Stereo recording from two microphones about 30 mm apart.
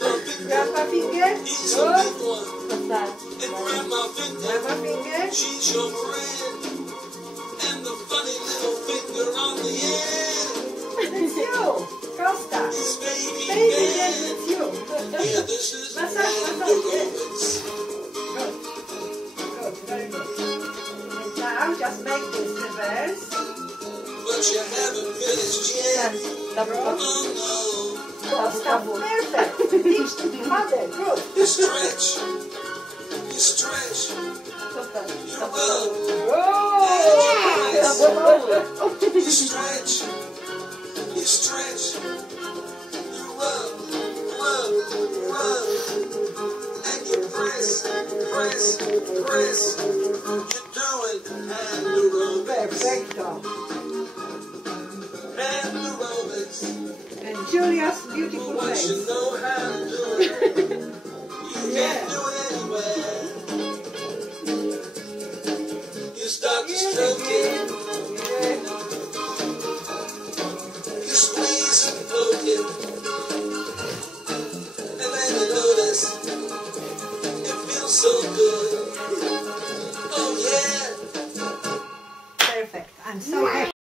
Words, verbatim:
Grab my finger. Good. What's that? Grab my finger. She's your friend. And the funny little finger on the end. It's you, Costa. Baby, baby, yes, it's you. Yeah, this is massage, massage. Good. Good, very good. And now just make this reverse. But you haven't finished yet. Double oh, no. Costa, perfect. Mother, good. You stretch. You stretch. Costa. You rub. Yes. You stretch. You stretch. You rub. Rub. Rub. And you press. Press. Press. You do it. And the rub. Perfecto. And the aerobics. And Julia's beautiful face. Once you know how to do it, you yeah. can't do it anywhere. You start to stroke it. Yeah. You squeeze and poke it. And then you notice it feels so good. Oh yeah. Perfect. I'm so happy.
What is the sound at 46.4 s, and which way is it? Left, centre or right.
Music, left.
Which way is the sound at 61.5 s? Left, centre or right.
Centre.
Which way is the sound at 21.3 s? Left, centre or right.
Centre.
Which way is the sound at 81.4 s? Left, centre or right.
Right.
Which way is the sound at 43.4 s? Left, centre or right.
Centre.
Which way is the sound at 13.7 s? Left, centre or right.
Centre.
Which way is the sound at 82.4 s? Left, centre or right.
Centre.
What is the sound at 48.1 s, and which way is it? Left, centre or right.
Music, left.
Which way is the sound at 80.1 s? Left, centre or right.
Right.